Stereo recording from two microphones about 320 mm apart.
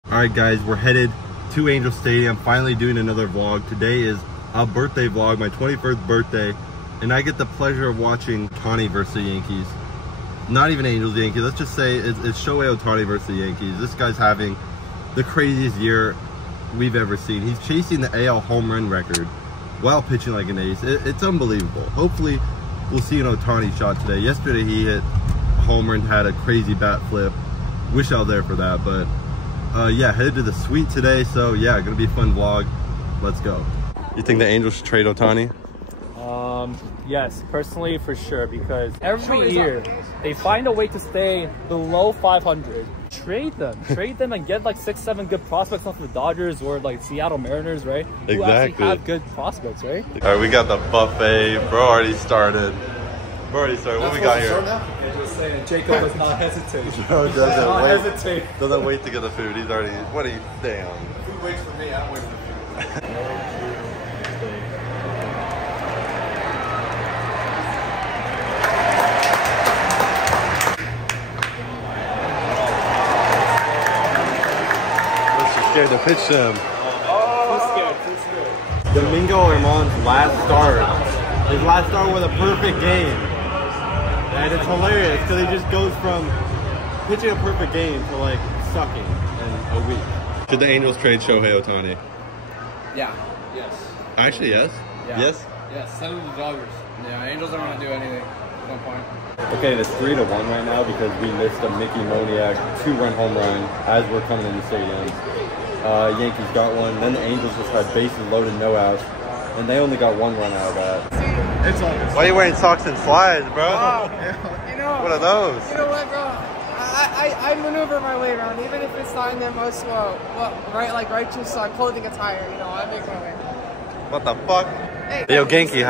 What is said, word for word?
All right guys, we're headed to Angel Stadium, finally doing another vlog. Today is a birthday vlog, my twenty-first birthday, and I get the pleasure of watching Ohtani versus the Yankees. Not even Angels, Yankees, let's just say it's, it's Shohei Ohtani versus the Yankees. This guy's having the craziest year we've ever seen. He's chasing the A L home run record while pitching like an ace. It, it's unbelievable. Hopefully we'll see an Ohtani shot today. Yesterday he hit a homer and had a crazy bat flip. Wish I was there for that, but uh, yeah, headed to the suite today. So yeah, gonna be a fun vlog. Let's go. You think the Angels should trade Ohtani? Um, yes, personally for sure, because every year they find a way to stay below five hundred. Trade them, trade them and get like six, seven good prospects off the Dodgers or like Seattle Mariners, right? Exactly. Who actually have good prospects, right? All right, we got the buffet. Bro already started. Bro already started. What we got here? I'm just saying, Jacob does not hesitate. Bro doesn't not wait. Hesitate. Doesn't wait to get the food. He's already. What are you? Damn. Food waits for me. I'm waiting for food. Scared to pitch them. Oh, too scared, too scared. Domingo Germán's last start. His last start was a perfect game. And it's hilarious because he just goes from pitching a perfect game to like sucking in a week. Should the Angels trade Shohei Ohtani? Yeah. Yes. Actually, yes. Yeah. Yes? Yes. Send him to the Dodgers. Yeah, Angels don't want to do anything. No point. Okay, it's three to one right now because we missed a Mickey Moniak two-run home run as we're coming in the stadium. Uh, Yankees got one, then the Angels just had bases loaded, no outs, and they only got one run out of that. It's all Why are you wearing socks and slides, bro? Oh, you know, what are those? You know what, bro? I, I, I maneuver my way around, even if it's not in their most, uh, well, right, like righteous uh, clothing attire, you know, I make my way. What the fuck? Hey, yo, Genki,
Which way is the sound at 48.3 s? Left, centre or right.
Left.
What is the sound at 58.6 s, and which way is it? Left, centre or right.
Speech, centre.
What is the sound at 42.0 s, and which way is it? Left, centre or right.
Speech, centre.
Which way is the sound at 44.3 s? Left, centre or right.
Centre.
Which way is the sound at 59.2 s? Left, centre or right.
Centre.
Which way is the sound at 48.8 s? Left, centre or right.
Centre.